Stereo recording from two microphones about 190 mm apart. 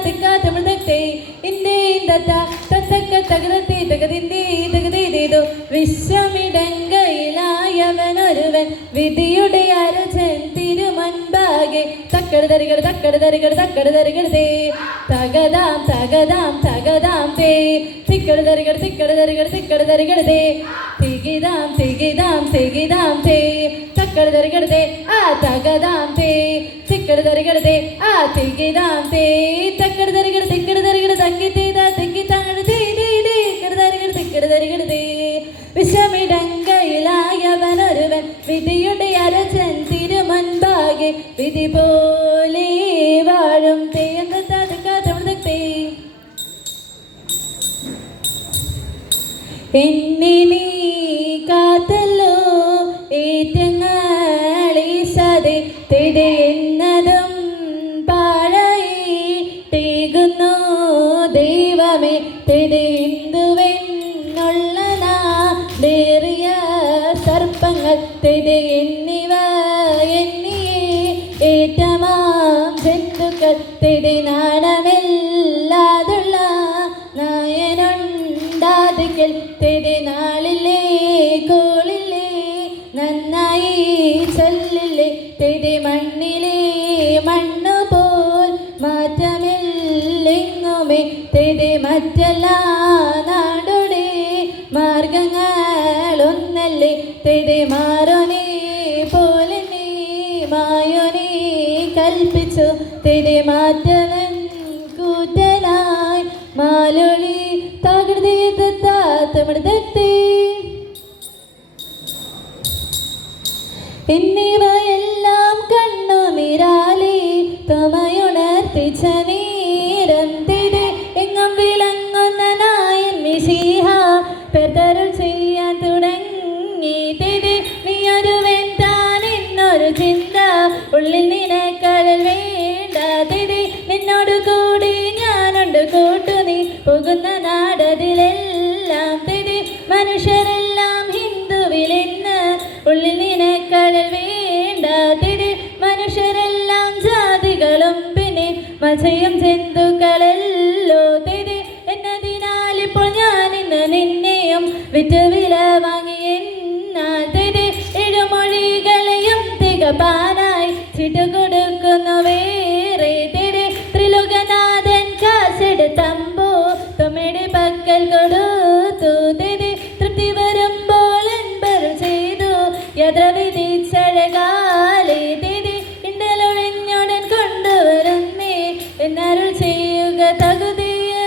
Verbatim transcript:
വിശ്വമിടങ്കയിലായവനൊരുവൻ വിധിയുടെ അരജൻ തിരുമൻപാകെ തക്കട തരികട തക്കട തരികട തക്കട തരികടേ തകതാം തകതാം തകതാം തേ തിക്കട തരികട തിക്കട തരികട തിക്കട തരികടേ തികിതാം തികിതാം തികിതാം തേ തക്കട തരികടേ ആ തകതാം തേ തിക്കട തരികടേ ആ തികിതാം തേ തക്കട തരികട തിക്കട തരികട തക്കി തീതാ തിക്കി താങ്ങട തേ തേ തേ കട തരികട തിക്കട തരികടേ വിഷമിടങ്കയിലായവനൊരുവൻ വിധിയുടെ അരജൻ തിരുമൻപാകെ വിധി പോലെ വാഴും തേ എന്ന് തേ എന്നെ നീ കാത്തല്ലോ ഏറ്റങ്ങളീശാതെ തെരെ എന്നതും പാഴായിട്ടേകുന്നു ദൈവമേ തെരെ ഹിന്ദുവെന്നുള്ള നാടേറിയ സർപ്പങ്ങൾ തെരെ എന്നിവ എന്നിയെ ഏറ്റമാം ജന്തുക്കൾ തെരെ നാണമില്ലാതുള്ള നായനുണ്ടാതിക്കൽ തെരെ നാളിലേ കോളിലേ നന്നായി ചൊല്ലില്ലേ തെരെ മണ്ണിലേ മണ്ണു പോൽ മാറ്റമില്ലെങ്ങുമേ തെരെ മറ്റെല്ലാ നാടുടെ മാർഗങ്ങളൊന്നല്ലേ തെരെ മാറോനെ പോലെ നീ മായോനെ കൽപ്പിച്ചു തെരെ മാറ്റവൻ കൂറ്റനായി മാലൊളി തകൃതി തമിഴ്തേ എന്നിവയെല്ലാം കണ്ണു നിരാലി തുമയുണർത്തിച്ച നേരം തിരെ എങ്ങും വിളങ്ങുന്ന നായൻ മിശിഹ പെരുതരുൾ ചെയ്യാൻ തുടങ്ങി തിരെ നീ ഒരുവൻ താൻ എന്നൊരു ചിന്ത ഉള്ളിൽ നിനക്കടൽ വേണ്ട തിരെ നിന്നോട് കൂടി ഞാനുണ്ട് കൂട്ടു നീ പോകുന്ന നാടതിലെല്ലാം തിരെ മനുഷ്യരെല്ലാം ഹിന്ദുവിലെന്ന് ഉള്ളിൽ നിനക്കടൽ വേണ്ട തിരെ മനുഷ്യരെല്ലാം ജാതികളും പിന്നെ മത്സ്യം ജന്തുക്കളല്ലോ തിരെ എന്നതിനാൽ ഇപ്പോൾ ഞാൻ ഇന്ന് നിന്നെയും വിറ്റ് വില വാങ്ങി എന്നാൽ തിരെ എഴുമൊഴികളെയും തികപ്പാനായി ചിട്ടു കൊടുക്കുന്നു വേറെ തിരെ ത്രിലോകനാഥൻ കാശെടുത്തമ്പോ തൊമ്മയുടെ പക്കൽ കൊടുത്തു തിരെ തൃപ്തി വരുമ്പോൾ എൻപർ ചെയ്തു യാത്ര വിധിച്ചഴകാലേ തിരെ ഇണ്ടലൊഴിഞ്ഞുടൻ കൊണ്ടുവരുന്നേ എന്നരുൾ ചെയ്യുക തകുതി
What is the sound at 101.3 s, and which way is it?
Music, 40° left (ahead or behind).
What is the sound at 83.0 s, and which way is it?
Female singing, 40° left (ahead or behind).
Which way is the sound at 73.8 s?
40° left (ahead or behind).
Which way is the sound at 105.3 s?
40° left (ahead or behind).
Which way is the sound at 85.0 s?
40° left (ahead or behind).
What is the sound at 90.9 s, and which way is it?
Music, 40° left (ahead or behind).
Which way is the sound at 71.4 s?
40° left (ahead or behind).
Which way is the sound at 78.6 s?
40° left (ahead or behind).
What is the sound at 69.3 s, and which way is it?
Female singing, 40° left (ahead or behind).